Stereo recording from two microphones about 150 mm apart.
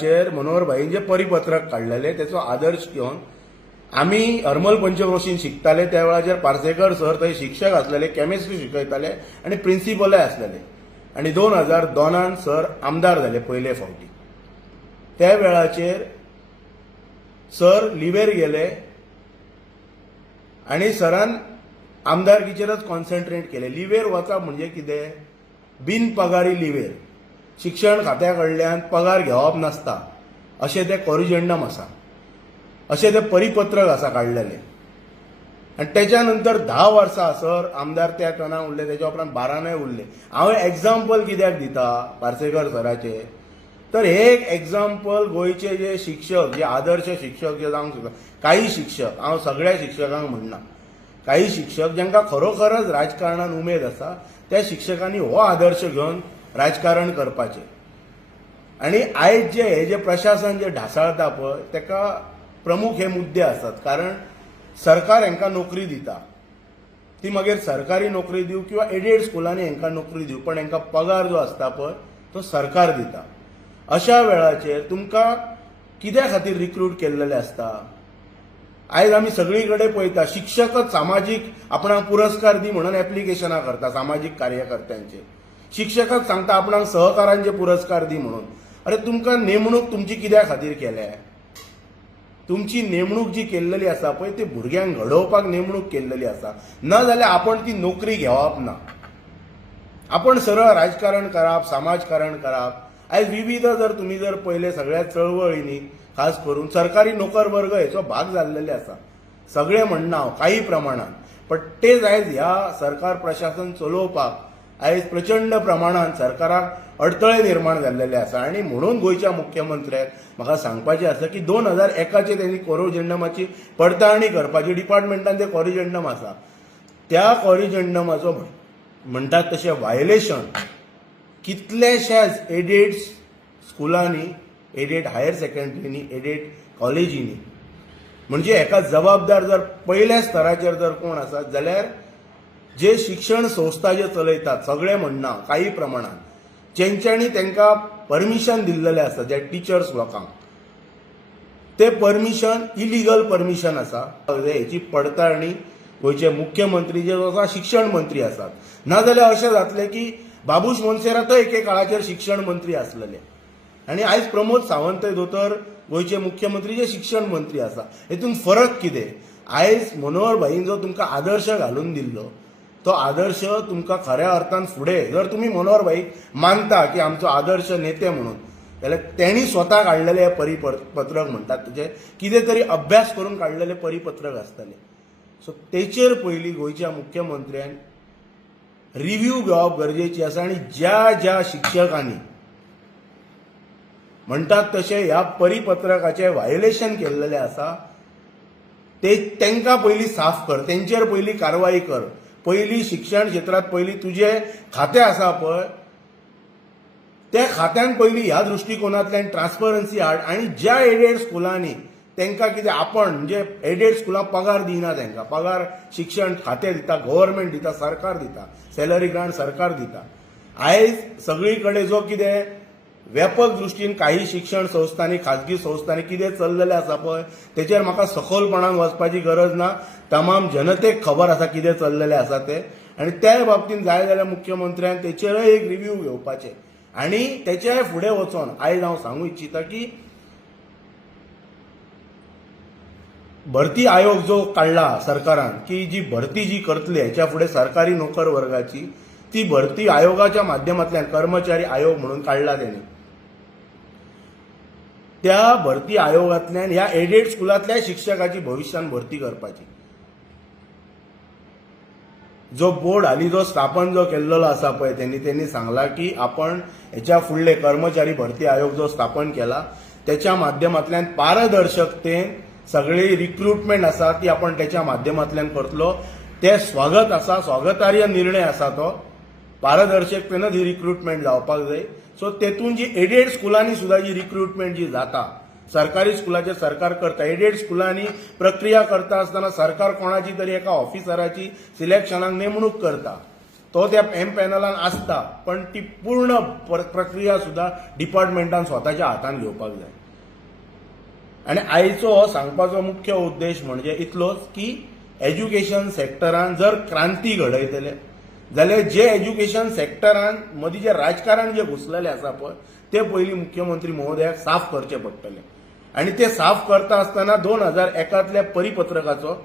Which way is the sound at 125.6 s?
Centre (ahead or behind).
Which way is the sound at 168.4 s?
Centre (ahead or behind).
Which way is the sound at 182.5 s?
10° left (ahead or behind).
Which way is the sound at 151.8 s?
20° left (ahead or behind).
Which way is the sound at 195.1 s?
15° left (ahead or behind).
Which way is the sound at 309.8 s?
5° left (ahead or behind).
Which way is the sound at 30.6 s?
Centre (ahead or behind).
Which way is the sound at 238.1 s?
15° left (ahead or behind).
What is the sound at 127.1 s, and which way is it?
A man's voice, 15° left (ahead or behind).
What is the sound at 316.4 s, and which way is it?
A man's voice, 10° left (ahead or behind).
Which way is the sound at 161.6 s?
15° left (ahead or behind).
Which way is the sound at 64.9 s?
5° left (ahead or behind).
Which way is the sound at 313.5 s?
15° left (ahead or behind).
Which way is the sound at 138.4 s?
20° left (ahead or behind).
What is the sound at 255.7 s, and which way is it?
A man's voice, 10° left (ahead or behind).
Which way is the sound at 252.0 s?
15° left (ahead or behind).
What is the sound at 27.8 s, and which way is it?
A man's voice, 5° left (ahead or behind).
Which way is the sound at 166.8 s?
10° left (ahead or behind).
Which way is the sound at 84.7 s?
15° left (ahead or behind).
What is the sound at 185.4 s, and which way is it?
A man's voice, 15° left (ahead or behind).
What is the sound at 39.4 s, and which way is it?
A man's voice, centre (ahead or behind).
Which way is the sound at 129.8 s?
15° left (ahead or behind).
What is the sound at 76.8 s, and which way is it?
A man's voice, 15° left (ahead or behind).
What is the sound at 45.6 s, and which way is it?
A man's voice, 5° left (ahead or behind).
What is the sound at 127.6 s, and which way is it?
A man's voice, centre (ahead or behind).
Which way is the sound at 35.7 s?
Centre (ahead or behind).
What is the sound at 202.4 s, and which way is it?
A man's voice, 15° left (ahead or behind).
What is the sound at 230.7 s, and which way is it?
A man's voice, 10° left (ahead or behind).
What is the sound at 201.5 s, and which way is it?
A man's voice, centre (ahead or behind).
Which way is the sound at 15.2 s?
5° left (ahead or behind).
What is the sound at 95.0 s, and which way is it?
A man's voice, 10° left (ahead or behind).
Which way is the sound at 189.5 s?
10° left (ahead or behind).